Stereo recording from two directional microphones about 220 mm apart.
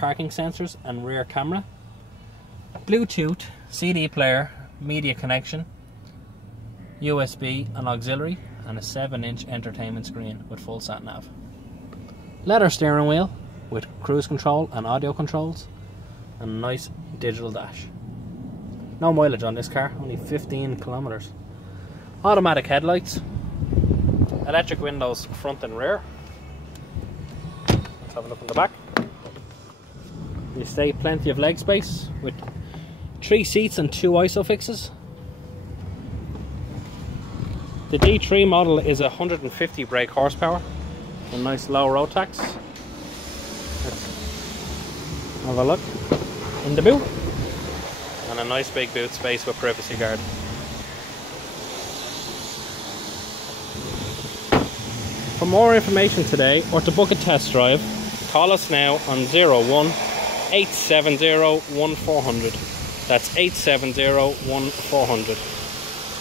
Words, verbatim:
parking sensors and rear camera, Bluetooth, C D player, media connection, U S B and auxiliary, and a seven inch entertainment screen with full sat nav. Leather steering wheel with cruise control and audio controls, and a nice digital dash. No mileage on this car, only fifteen kilometers. Automatic headlights, electric windows front and rear. Let's have a look in the back. You say plenty of leg space with three seats and two ISOFIXes. The D three model is one hundred fifty brake horsepower, a nice low road tax. Let's have a look in the boot, and a nice big boot space with privacy guard. For more information today or to book a test drive, call us now on zero one eight seven zero one four zero zero. That's eight seven zero one four zero zero.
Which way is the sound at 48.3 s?
Centre (ahead or behind).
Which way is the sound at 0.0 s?
25° right (ahead or behind).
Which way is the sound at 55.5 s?
5° left (ahead or behind).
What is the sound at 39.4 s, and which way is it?
Speech, 10° left (ahead or behind).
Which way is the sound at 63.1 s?
35° left (ahead or behind).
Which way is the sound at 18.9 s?
15° right (ahead or behind).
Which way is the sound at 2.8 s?
35° right (ahead or behind).